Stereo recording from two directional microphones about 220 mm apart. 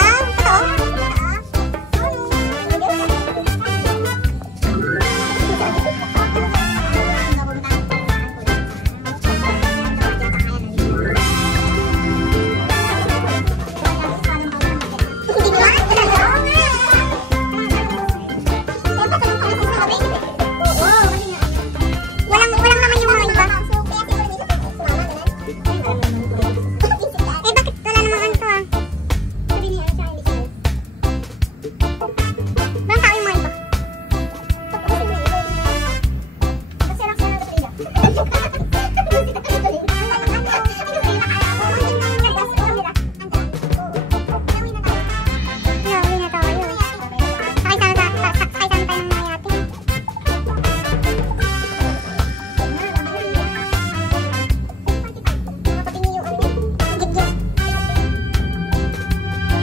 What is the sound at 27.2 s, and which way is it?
Music, 15° right (ahead or behind).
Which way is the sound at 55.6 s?
Centre (ahead or behind).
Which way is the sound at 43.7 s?
Centre (ahead or behind).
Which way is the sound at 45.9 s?
5° right (ahead or behind).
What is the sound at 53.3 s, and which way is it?
Music, centre (ahead or behind).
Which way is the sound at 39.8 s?
Centre (ahead or behind).